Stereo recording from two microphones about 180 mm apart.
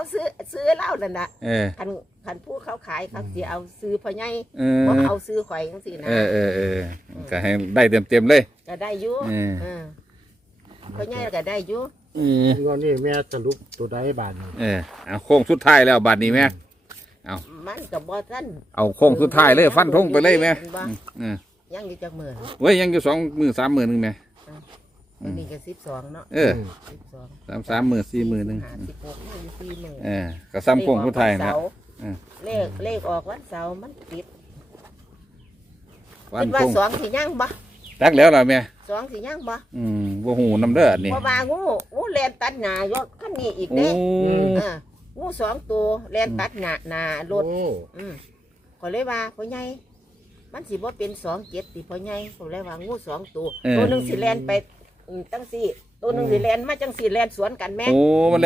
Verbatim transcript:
ซื้อซื้อเหล้านั่นน่ะคันคันผู้เขาขายเขาสิเอาซื้อพ่อใหญ่บ่เอาซื้อข่อยจังซี่นะเออเออเออก็ให้ได้เต็มๆเลยก็ได้อยู่เออพ่อใหญ่ก็ได้อยู่อืมงอนนี่แม่สรุปตัวใดบาดนี้เออเอาโค้งสุดท้ายแล้วบาดนี้แม่เอามันก็บ่ทันเอาโค้งสุดท้ายเลยฟันธงไปเลยแม่เออยังอยู่จักมื้อเว้ยยังอยู่สองมื้อสามมื้อนึงแม่มันมีแค่สิบสองเนาะเออสิบสองสามสามหมื่นสี่หมื่นหนึ่งสิบหกหมื่นสี่หมื่นเออกระซ้ำโค้งผู้ไทยนะเลขเลขออกวันเสาร์มันติดคิดว่าสองสี่ย่างบ่จักแล้วล่ะแม่สองสี่ย่างบ่อืมบ่หูน้ำเด้อนี่บ่ว่างูงูแลนตัดหน้ารถคันนี้อีกเด้องูสองตัวแลนตัดหน้าหน้ารถอืมก็เลยว่าพ่อใหญ่มันสิบ่เป็นสองเจ็ดติพ่อใหญ่ก็เลยว่างูสองตัวตัวนึงสิแลนไปตั้งสี่ตัวหนึ่งสีแลนมาจังสีแลนสวนกันแม่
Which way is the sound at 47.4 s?
50° right (ahead or behind).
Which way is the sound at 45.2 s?
10° left (ahead or behind).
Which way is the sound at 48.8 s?
10° left (ahead or behind).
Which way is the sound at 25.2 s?
10° left (ahead or behind).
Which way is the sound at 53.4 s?
5° right (ahead or behind).